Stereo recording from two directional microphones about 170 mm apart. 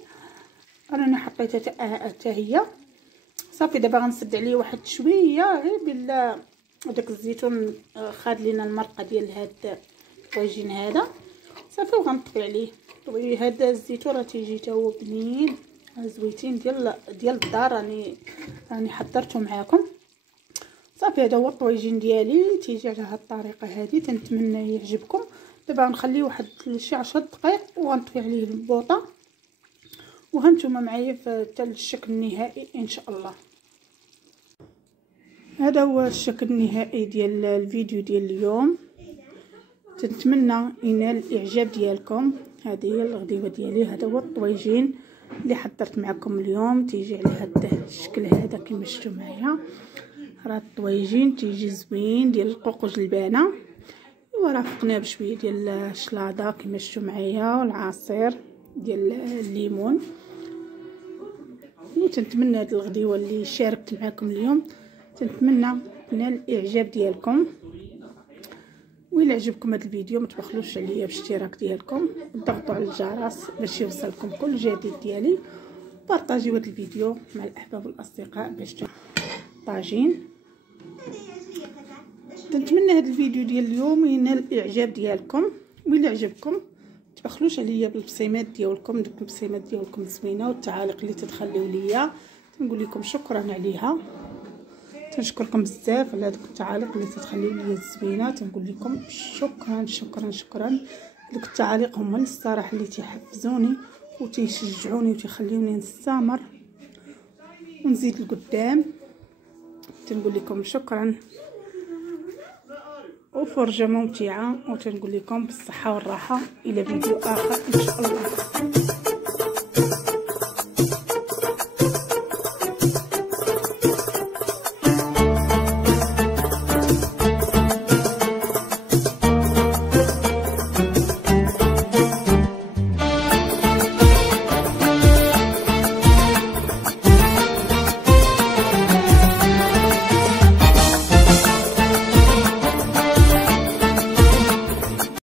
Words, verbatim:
رانا حطيتها حتى هي صافي. دابا غنسد عليه واحد شويه غير بلا داك الزيتون خاد لينا المرقه ديال هاد الطاجين هذا صافي، وغنطفي عليه. طبعا هذا الزيتون راه تيجي حتى هو بنين زويتين ديال ديال الدار، راني راني حضرته معاكم صافي. هذا هو الطويجين ديالي تيجي على هاد الطريقه هذه، تنتمنى يعجبكم. دابا غنخليه واحد شي عشر دقائق وغنطفي عليه البوطه، وهانتوما معايا حتى الشكل النهائي ان شاء الله. هذا هو الشكل النهائي ديال الفيديو ديال اليوم، تنتمنى ينال الاعجاب ديالكم. هذه هي الغديوه ديالي، هذا هو الطويجين اللي حضرت معكم اليوم، تيجي على هذا الشكل هذا كما شفتوا معايا. راه الطويجين تيجي زوين ديال القوقج البانه، ورافقناه بشويه ديال الشلاضه كما شفتوا معايا، والعصير ديال الليمون. وتنتمنى هذه الغديوه اللي شاركت معكم اليوم تنتمنى تنال الاعجاب ديالكم. وإلا عجبكم هذا الفيديو ما تبخلوش عليا بالاشتراك ديالكم، وضغطوا على الجرس باش يوصلكم كل جديد ديالي. بارطاجيو هذا الفيديو مع الاحباب والاصدقاء باش طاجين. تنتمنى هذا الفيديو ديال اليوم ينال الاعجاب ديالكم، وإلا عجبكم تبخلوش عليا بالبصيمات ديالكم، ديك البصيمات ديالكم زوينه، والتعاليق اللي تدخليو ليا تنقول لكم شكرا عليها. تنشكركم بزاف على هذوك التعاليق اللي تتخليو لي الزوينه، تنقول لكم شكرا شكرا شكرا. هذوك التعاليق هما الصراحه اللي تيحفزوني وتيشجعوني وتيخليوني نستمر ونزيد لقدام. تنقول لكم شكرا وفرجه ممتعه، وتنقول لكم بالصحه والراحه الى فيديو اخر ان شاء الله.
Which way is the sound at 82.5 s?
35° right (ahead or behind).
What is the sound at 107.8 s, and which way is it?
Speech, 30° right (ahead or behind).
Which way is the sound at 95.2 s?
15° right (ahead or behind).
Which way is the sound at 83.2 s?
25° right (ahead or behind).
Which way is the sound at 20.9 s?
25° right (ahead or behind).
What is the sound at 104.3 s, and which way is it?
A woman's voice, 20° right (ahead or behind).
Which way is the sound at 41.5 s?
25° right (ahead or behind).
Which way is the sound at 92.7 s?
30° right (ahead or behind).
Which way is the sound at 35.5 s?
20° right (ahead or behind).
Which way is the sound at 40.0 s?
25° right (ahead or behind).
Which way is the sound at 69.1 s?
25° right (ahead or behind).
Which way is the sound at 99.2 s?
25° right (ahead or behind).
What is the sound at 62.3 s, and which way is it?
Speech, 20° right (ahead or behind).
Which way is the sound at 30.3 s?
20° right (ahead or behind).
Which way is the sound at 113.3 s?
10° right (ahead or behind).